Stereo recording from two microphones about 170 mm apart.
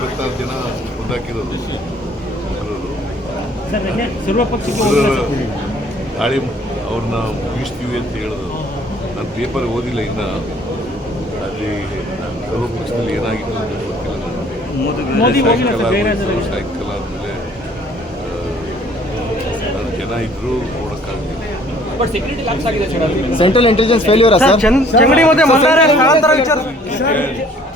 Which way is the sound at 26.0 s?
20° left (ahead or behind).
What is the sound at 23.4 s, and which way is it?
Speech, 30° left (ahead or behind).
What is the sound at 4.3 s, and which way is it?
Speech, 50° left (ahead or behind).